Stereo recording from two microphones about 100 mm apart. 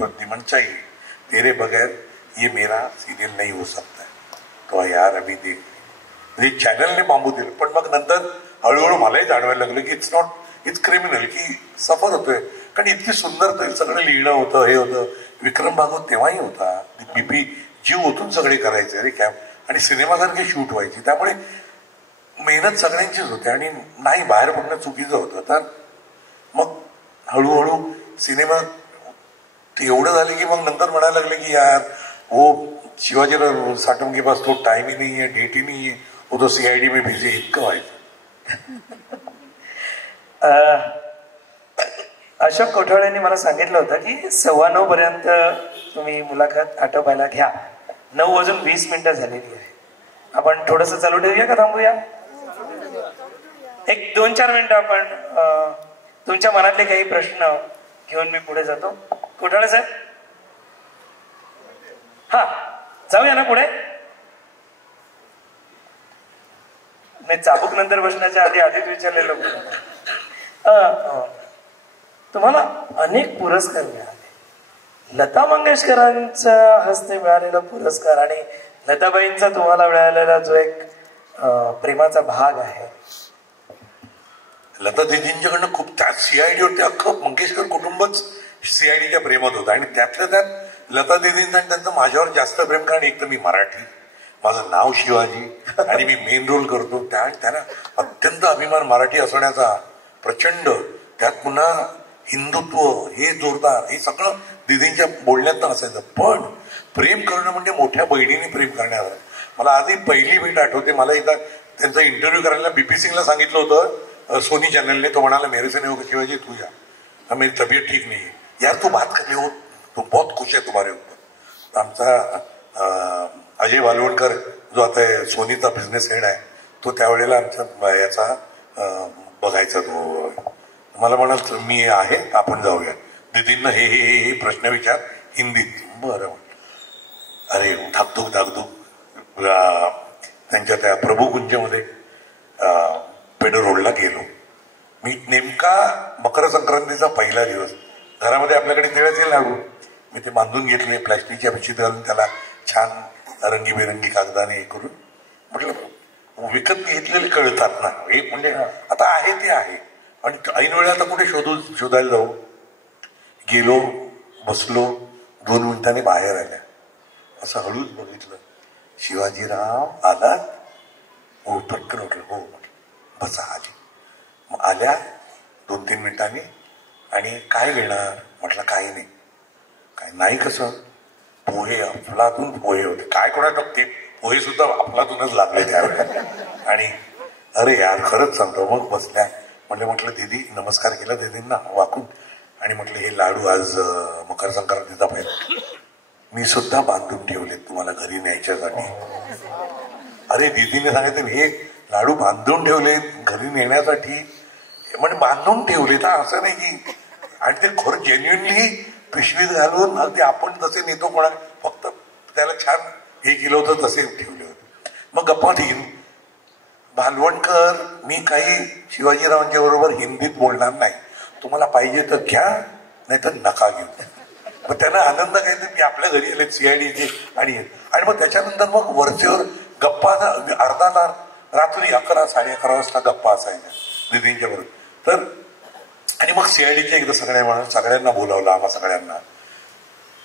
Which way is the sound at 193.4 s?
25° right (ahead or behind).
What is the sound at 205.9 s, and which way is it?
A man's voice, 25° right (ahead or behind).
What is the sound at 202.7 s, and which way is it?
A man's voice, 25° right (ahead or behind).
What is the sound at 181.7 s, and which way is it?
A man's voice, 25° right (ahead or behind).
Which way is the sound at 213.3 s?
25° right (ahead or behind).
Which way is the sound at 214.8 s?
25° right (ahead or behind).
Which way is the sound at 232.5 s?
25° right (ahead or behind).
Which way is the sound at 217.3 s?
25° right (ahead or behind).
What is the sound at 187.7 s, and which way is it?
A man's voice, 25° right (ahead or behind).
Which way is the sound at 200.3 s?
25° right (ahead or behind).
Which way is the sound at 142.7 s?
25° right (ahead or behind).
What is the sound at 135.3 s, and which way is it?
A man's voice, 25° right (ahead or behind).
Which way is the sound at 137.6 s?
25° right (ahead or behind).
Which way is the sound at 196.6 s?
25° right (ahead or behind).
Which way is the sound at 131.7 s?
25° right (ahead or behind).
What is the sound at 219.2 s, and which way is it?
A man's voice, 25° right (ahead or behind).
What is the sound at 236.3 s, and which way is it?
A man's voice, 25° right (ahead or behind).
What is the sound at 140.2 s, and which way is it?
A man's voice, 25° right (ahead or behind).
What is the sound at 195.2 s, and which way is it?
Speech, 35° left (ahead or behind).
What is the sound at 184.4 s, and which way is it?
A man's voice, 25° right (ahead or behind).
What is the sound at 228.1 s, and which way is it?
A man's voice, 25° right (ahead or behind).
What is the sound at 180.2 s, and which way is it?
A man's voice, 25° right (ahead or behind).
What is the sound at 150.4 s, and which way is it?
A man's voice, 25° right (ahead or behind).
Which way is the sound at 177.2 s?
25° right (ahead or behind).